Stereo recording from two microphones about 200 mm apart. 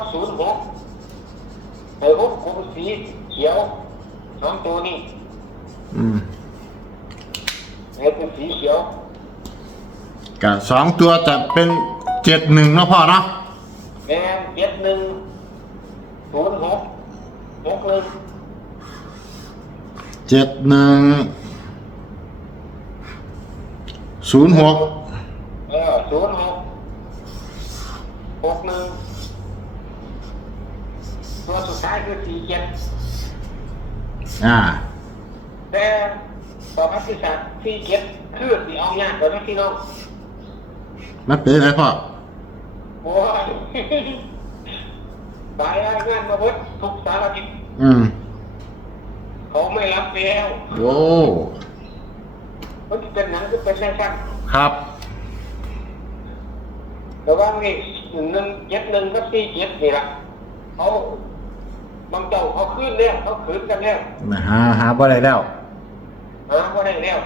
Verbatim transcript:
ศูนย์หกไอ้หกผมสีเขียวสองตัวนี้อืมไอ้เป็นสีเขียวกับสองตัวจะเป็นเจ็ดหนึ่งเนาะพ่อเนาะแม่เจ็ดหนึ่งศูนย์หกหกหนึ่งเจ็ดหนึ่งศูนย์หกเออศูนย์หกหกหนึ่งตัวสุดท้ายคือสี่เจ็ดอ่าแต่ต่อมาที่สามสี่เจ็ดคือสีเอายากกว่าพี่น้องมันเป็นอะไรพ่อโอ้ยสายงานมาเบิดทุกสารทิศอืมเขาไม่รับแล้วโอ้มันเป็นหนังก็เป็นสั้นๆครับแต่ว่านี่หนึ่งหนึ่งเจ็ดหนึ่งก็สี่เจ็ดนี่แหละเขาบางเจ้าเขาขึ้นแล้วเขาขืนกันแล้วหาหาบ่ได้แล้วหาบ่ได้แล้ว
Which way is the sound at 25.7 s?
45° left (ahead or behind).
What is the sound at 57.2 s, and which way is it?
A man's voice, 45° left (ahead or behind).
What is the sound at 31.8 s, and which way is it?
A woman's voice, 45° left (ahead or behind).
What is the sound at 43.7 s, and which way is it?
A woman's voice, 45° left (ahead or behind).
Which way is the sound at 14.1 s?
45° left (ahead or behind).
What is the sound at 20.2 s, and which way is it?
Speech, centre (ahead or behind).